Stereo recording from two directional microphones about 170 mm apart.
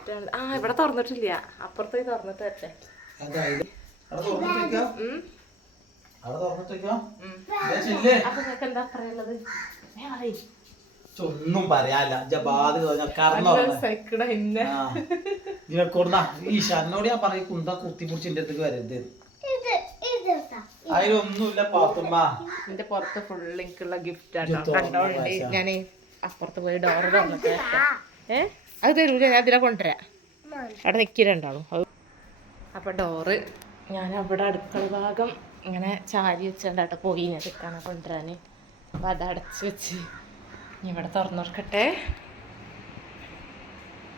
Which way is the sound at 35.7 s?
45° right (ahead or behind).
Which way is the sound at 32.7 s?
20° right (ahead or behind).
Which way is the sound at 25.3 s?
65° right (ahead or behind).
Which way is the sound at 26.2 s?
75° right (ahead or behind).